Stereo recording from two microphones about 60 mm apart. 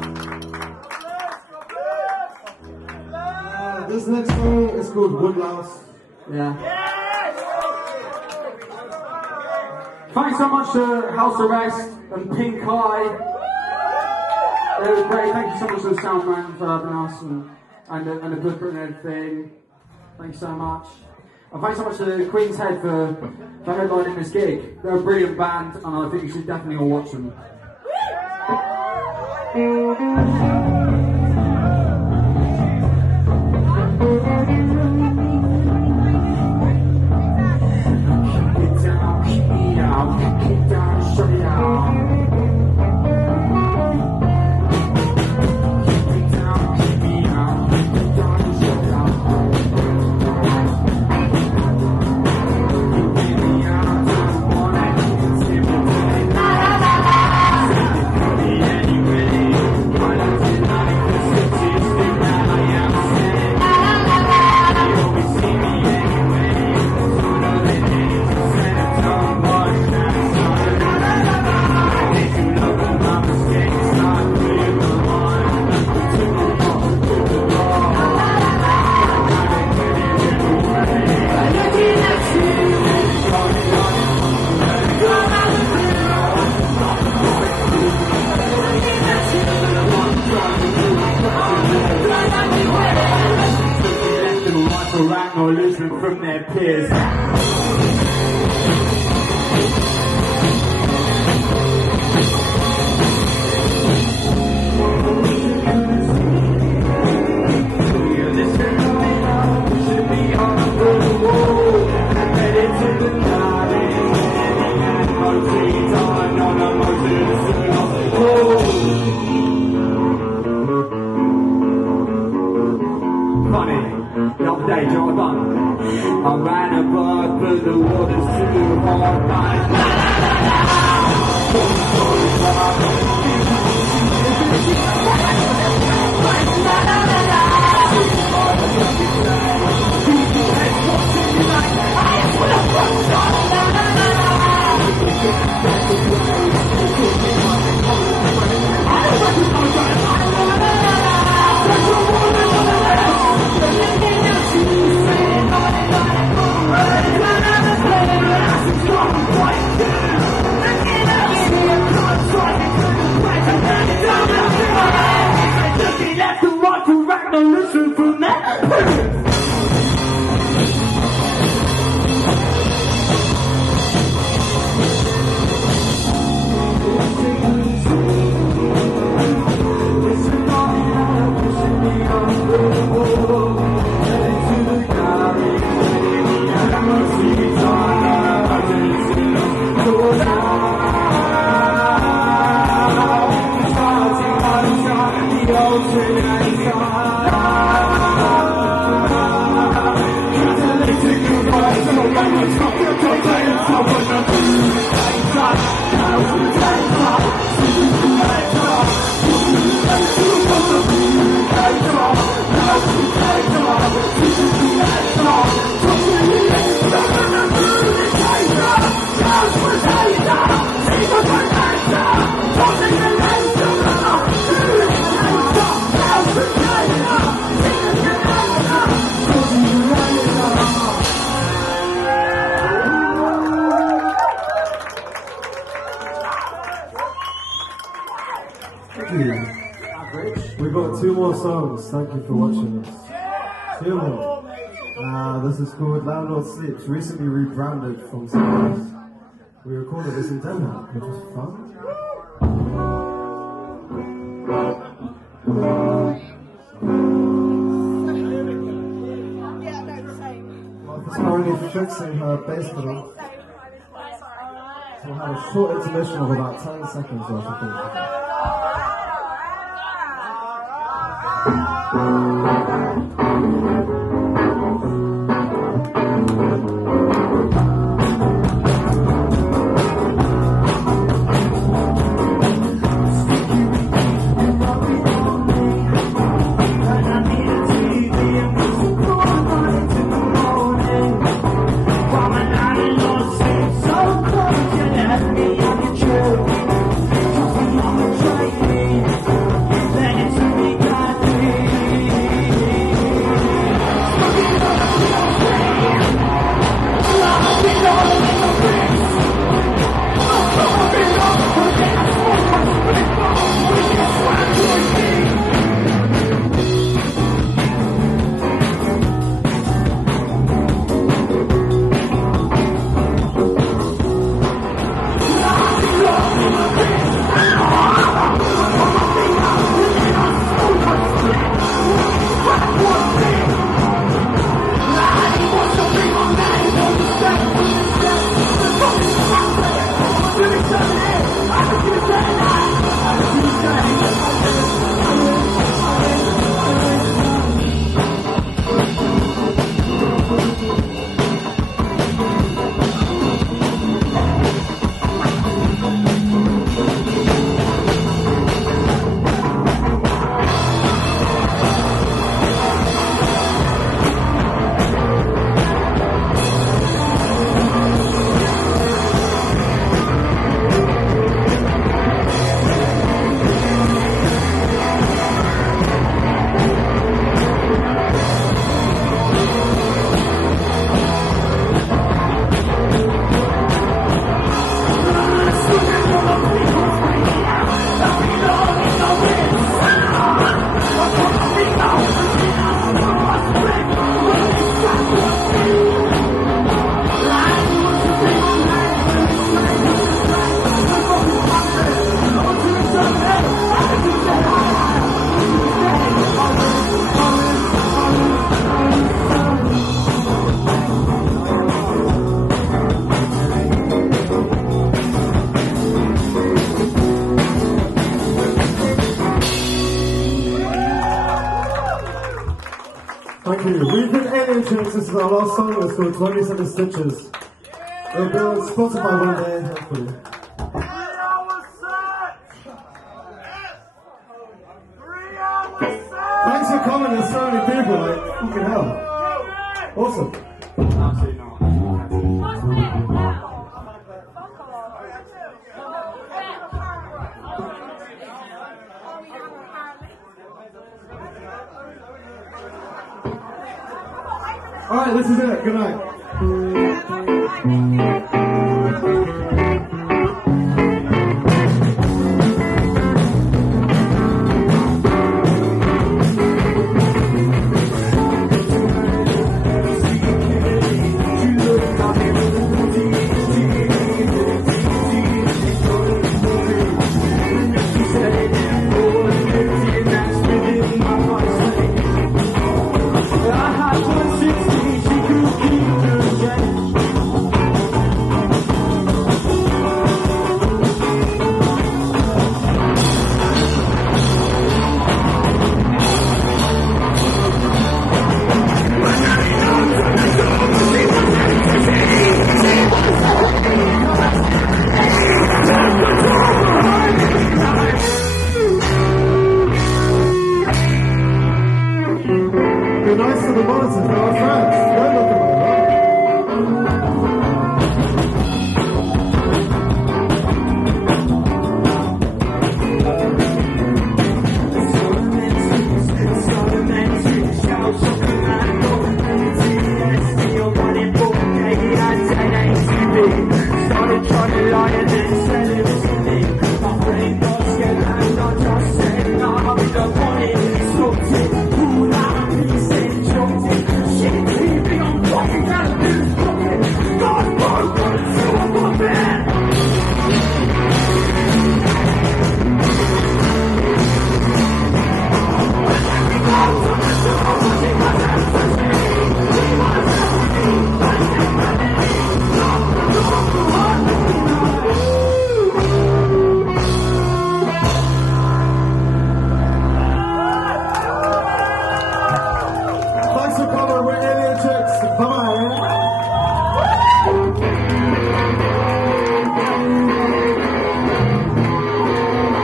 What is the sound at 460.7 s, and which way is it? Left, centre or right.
Music, centre.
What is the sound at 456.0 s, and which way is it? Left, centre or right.
Music, right.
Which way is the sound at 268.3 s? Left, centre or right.
Right.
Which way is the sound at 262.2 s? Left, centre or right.
Centre.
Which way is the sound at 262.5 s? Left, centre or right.
Right.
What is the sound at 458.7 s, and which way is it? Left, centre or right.
Guitar, right.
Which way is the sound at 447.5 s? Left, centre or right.
Right.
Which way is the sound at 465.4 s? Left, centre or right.
Left.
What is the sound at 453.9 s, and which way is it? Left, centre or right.
Chatter, right.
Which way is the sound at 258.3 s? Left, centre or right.
Centre.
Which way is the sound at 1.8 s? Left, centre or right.
Right.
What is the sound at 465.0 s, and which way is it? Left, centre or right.
Music, centre.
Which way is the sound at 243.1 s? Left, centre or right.
Right.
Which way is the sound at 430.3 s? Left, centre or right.
Right.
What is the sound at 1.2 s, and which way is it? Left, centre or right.
Clapping, right.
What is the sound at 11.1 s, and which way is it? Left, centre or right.
Speech, right.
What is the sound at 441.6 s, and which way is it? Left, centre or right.
Music, left.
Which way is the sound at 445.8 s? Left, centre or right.
Right.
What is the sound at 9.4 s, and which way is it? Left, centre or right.
Music, right.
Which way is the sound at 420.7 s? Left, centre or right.
Right.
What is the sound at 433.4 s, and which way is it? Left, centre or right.
Chatter, right.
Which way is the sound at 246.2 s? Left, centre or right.
Right.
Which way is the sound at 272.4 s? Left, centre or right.
Right.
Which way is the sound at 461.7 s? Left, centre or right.
Left.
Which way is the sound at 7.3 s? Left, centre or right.
Right.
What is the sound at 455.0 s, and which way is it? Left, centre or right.
A man's voice, right.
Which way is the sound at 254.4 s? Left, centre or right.
Centre.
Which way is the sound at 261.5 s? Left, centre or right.
Centre.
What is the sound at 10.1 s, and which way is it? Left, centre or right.
Speech, right.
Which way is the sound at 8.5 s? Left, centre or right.
Right.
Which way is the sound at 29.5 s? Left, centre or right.
Right.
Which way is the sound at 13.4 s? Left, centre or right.
Right.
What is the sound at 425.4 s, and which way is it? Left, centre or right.
A man's voice, right.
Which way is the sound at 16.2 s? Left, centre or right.
Centre.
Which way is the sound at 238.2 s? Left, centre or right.
Right.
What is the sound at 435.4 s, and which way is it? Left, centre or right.
Music, right.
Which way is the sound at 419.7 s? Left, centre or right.
Left.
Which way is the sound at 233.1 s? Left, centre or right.
Right.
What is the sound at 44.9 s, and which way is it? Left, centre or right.
Music, left.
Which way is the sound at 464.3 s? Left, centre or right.
Left.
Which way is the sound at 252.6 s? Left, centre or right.
Right.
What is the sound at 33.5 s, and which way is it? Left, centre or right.
Music, right.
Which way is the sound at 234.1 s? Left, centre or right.
Right.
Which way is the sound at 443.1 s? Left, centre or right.
Left.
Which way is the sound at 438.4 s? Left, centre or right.
Right.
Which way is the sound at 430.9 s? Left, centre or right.
Right.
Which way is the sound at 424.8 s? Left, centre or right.
Right.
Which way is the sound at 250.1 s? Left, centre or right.
Right.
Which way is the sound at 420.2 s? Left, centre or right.
Left.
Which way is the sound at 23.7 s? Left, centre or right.
Centre.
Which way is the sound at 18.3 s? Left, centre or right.
Centre.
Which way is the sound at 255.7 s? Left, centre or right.
Centre.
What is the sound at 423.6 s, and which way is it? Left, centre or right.
A man's voice, right.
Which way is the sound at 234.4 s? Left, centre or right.
Right.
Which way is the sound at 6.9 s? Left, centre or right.
Right.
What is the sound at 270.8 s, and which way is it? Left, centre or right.
Music, right.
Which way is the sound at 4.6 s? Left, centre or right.
Right.